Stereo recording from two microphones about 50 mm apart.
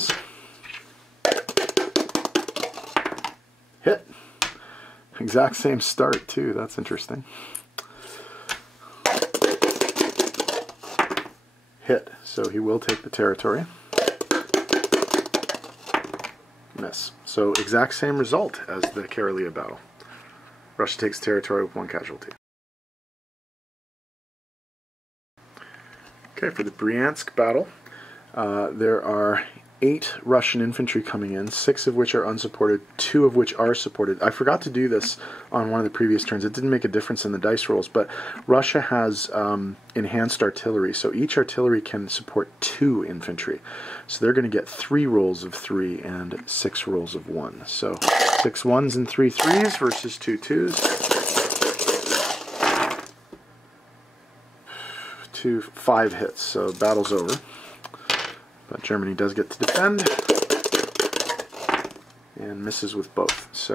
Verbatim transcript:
Hit. Exact same start too, that's interesting. Hit, so he will take the territory. Miss. So exact same result as the Karelia battle. Russia takes territory with one casualty. Okay, for the Bryansk battle, uh, there are eight Russian infantry coming in, six of which are unsupported, two of which are supported. I forgot to do this on one of the previous turns. It didn't make a difference in the dice rolls, but Russia has um, enhanced artillery, so each artillery can support two infantry. So they're going to get three rolls of three and six rolls of one. So six ones and three threes versus two twos. Two, five hits, so battle's over. But Germany does get to defend and misses with both. So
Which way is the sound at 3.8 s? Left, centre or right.
Left.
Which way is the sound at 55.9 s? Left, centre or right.
Centre.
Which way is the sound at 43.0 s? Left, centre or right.
Left.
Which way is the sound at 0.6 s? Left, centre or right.
Centre.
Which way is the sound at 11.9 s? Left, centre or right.
Left.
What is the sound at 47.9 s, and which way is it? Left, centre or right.
Speech, centre.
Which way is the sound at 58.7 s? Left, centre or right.
Left.